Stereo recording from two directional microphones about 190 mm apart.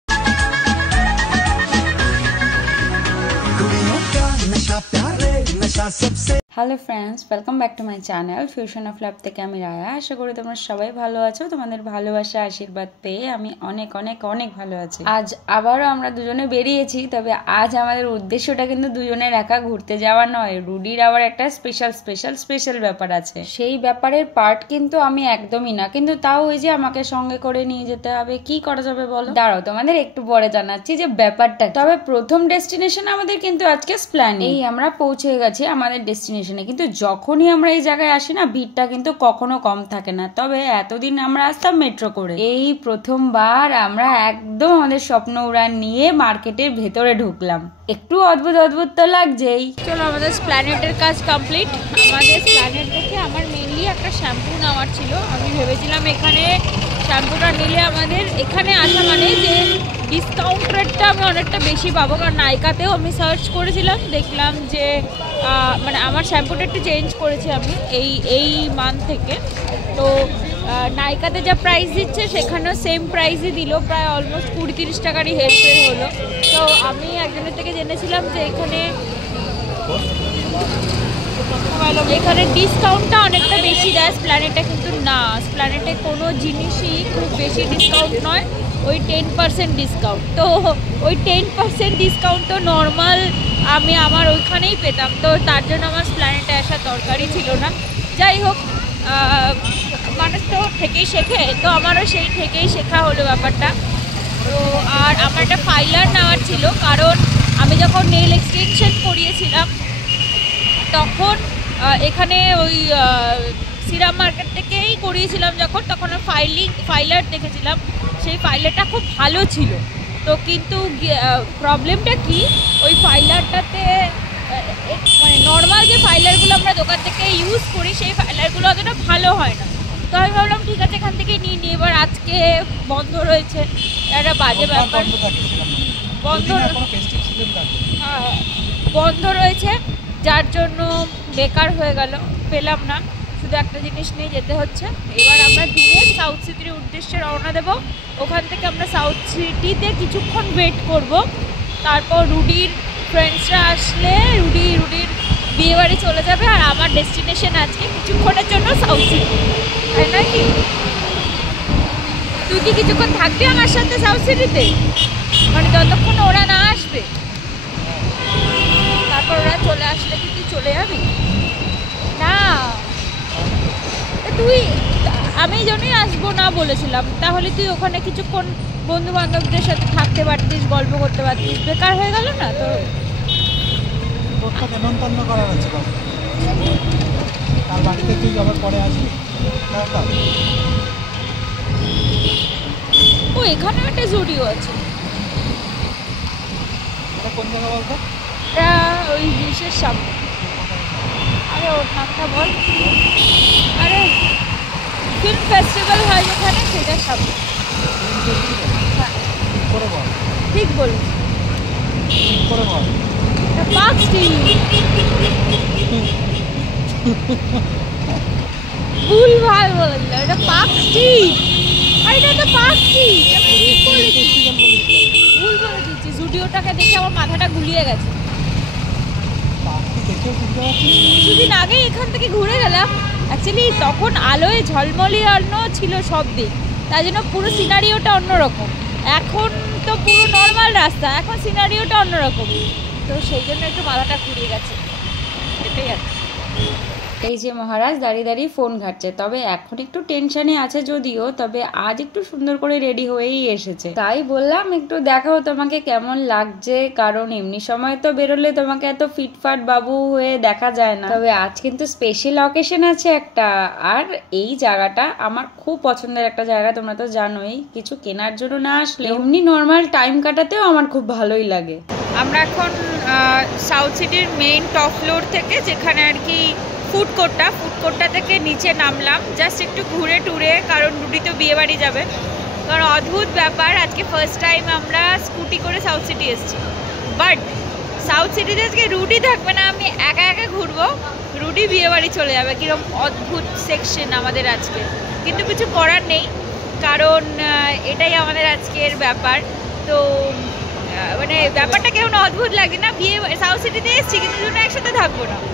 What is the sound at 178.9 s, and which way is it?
Speech, centre (ahead or behind).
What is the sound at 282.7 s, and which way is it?
Speech, 5° right (ahead or behind).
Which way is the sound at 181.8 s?
Centre (ahead or behind).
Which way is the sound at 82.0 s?
5° left (ahead or behind).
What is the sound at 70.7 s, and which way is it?
Speech, 5° right (ahead or behind).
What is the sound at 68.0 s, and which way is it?
Speech, 25° right (ahead or behind).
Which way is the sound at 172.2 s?
Centre (ahead or behind).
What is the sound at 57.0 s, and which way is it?
Speech, centre (ahead or behind).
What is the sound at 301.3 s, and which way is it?
Speech, 5° right (ahead or behind).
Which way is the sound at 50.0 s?
Centre (ahead or behind).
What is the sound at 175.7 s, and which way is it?
Speech, centre (ahead or behind).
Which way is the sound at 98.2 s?
5° right (ahead or behind).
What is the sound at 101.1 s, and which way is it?
Speech, centre (ahead or behind).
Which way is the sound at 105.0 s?
5° left (ahead or behind).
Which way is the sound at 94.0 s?
Centre (ahead or behind).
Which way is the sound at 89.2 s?
Centre (ahead or behind).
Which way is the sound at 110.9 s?
5° right (ahead or behind).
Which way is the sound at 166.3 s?
Centre (ahead or behind).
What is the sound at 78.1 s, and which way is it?
Speech, centre (ahead or behind).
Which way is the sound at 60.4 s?
Centre (ahead or behind).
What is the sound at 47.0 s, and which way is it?
A woman's voice, 25° left (ahead or behind).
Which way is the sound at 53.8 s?
Centre (ahead or behind).